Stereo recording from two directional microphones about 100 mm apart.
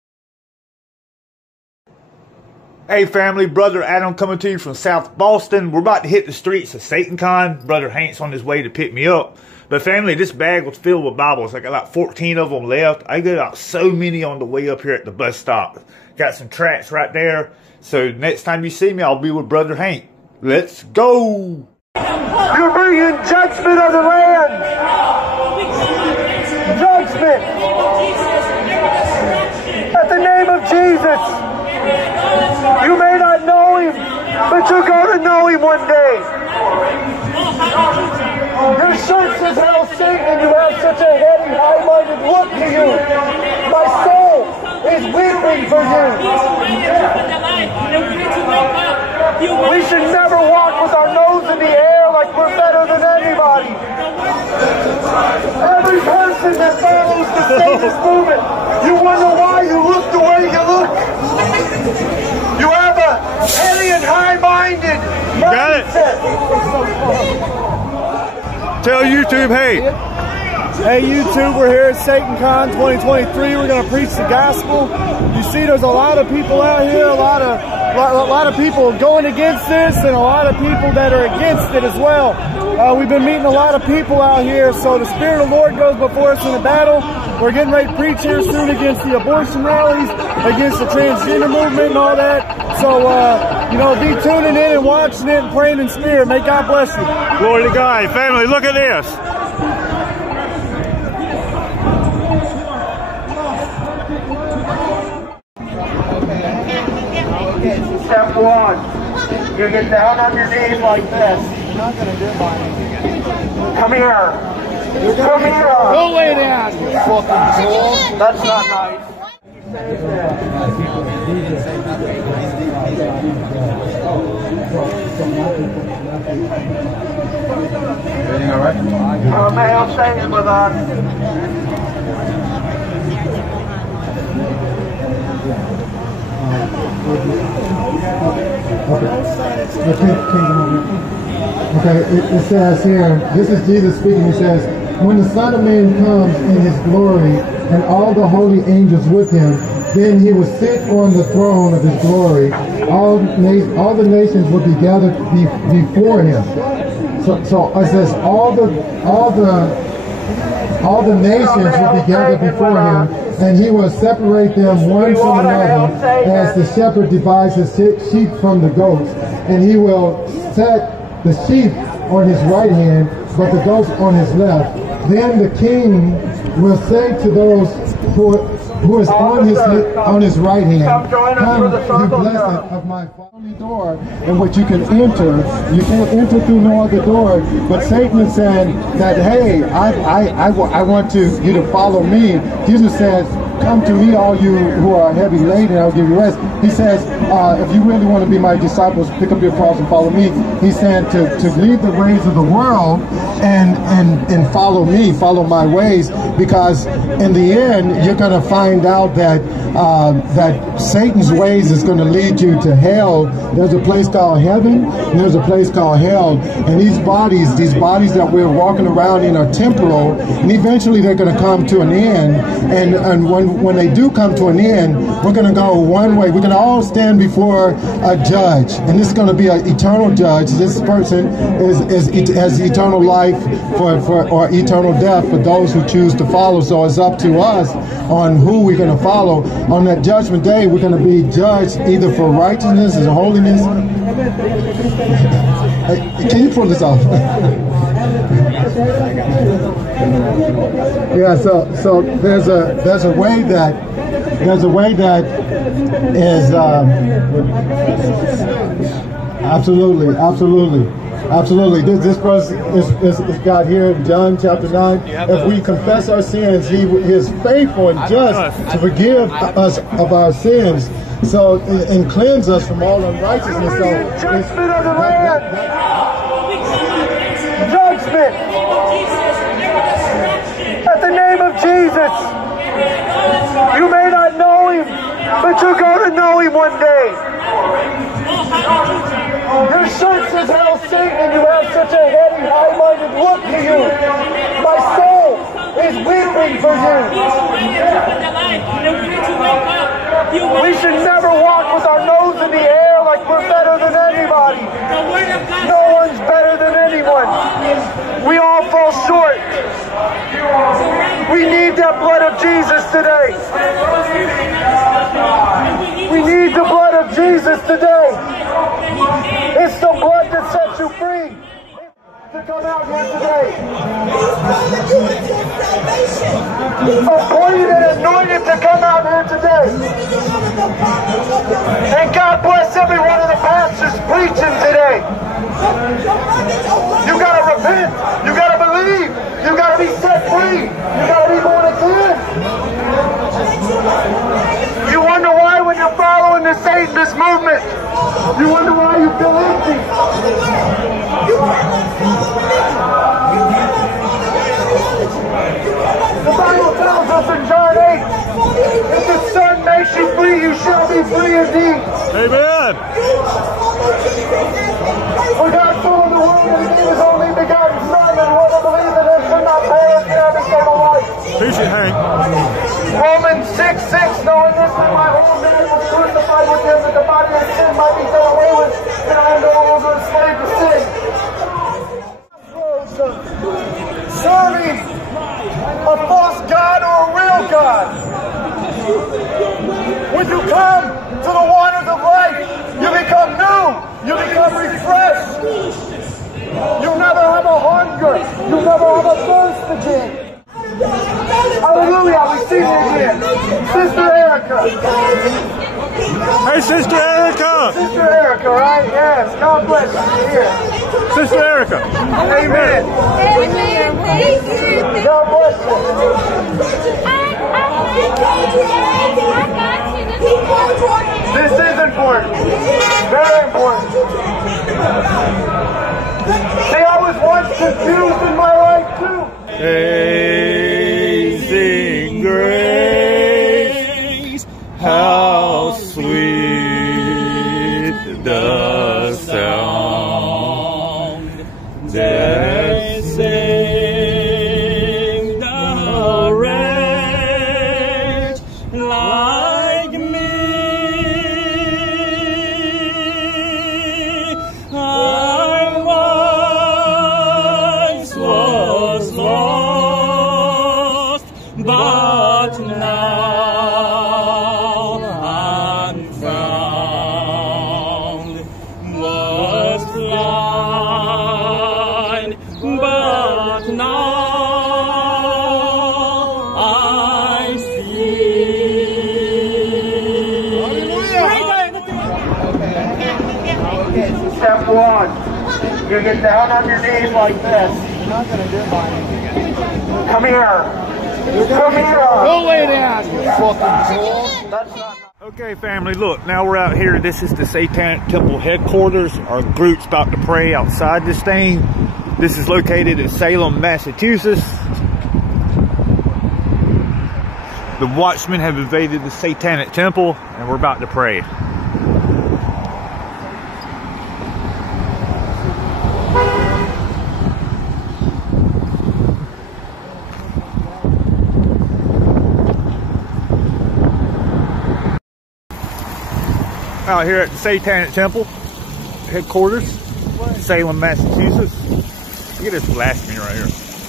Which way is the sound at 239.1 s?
20° left (ahead or behind).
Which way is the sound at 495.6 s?
15° right (ahead or behind).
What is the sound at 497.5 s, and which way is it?
Speech, 55° right (ahead or behind).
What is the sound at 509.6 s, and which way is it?
Speech, 10° right (ahead or behind).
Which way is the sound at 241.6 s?
10° left (ahead or behind).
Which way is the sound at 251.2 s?
20° left (ahead or behind).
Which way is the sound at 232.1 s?
10° left (ahead or behind).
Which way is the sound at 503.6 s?
35° right (ahead or behind).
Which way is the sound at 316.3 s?
20° left (ahead or behind).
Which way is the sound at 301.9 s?
35° left (ahead or behind).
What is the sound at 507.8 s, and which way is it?
Speech, 15° left (ahead or behind).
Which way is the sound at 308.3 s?
25° left (ahead or behind).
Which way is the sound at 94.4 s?
35° right (ahead or behind).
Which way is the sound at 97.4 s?
5° left (ahead or behind).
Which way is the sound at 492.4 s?
20° right (ahead or behind).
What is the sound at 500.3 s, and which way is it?
Speech, 30° right (ahead or behind).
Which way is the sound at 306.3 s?
35° left (ahead or behind).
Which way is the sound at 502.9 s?
45° right (ahead or behind).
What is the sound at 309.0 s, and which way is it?
A man's voice, 25° left (ahead or behind).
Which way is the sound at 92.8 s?
20° right (ahead or behind).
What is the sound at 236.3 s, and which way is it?
Speech, 5° left (ahead or behind).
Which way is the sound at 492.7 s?
35° right (ahead or behind).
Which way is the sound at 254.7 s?
30° left (ahead or behind).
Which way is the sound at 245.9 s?
10° left (ahead or behind).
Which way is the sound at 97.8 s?
15° left (ahead or behind).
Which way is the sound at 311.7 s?
30° left (ahead or behind).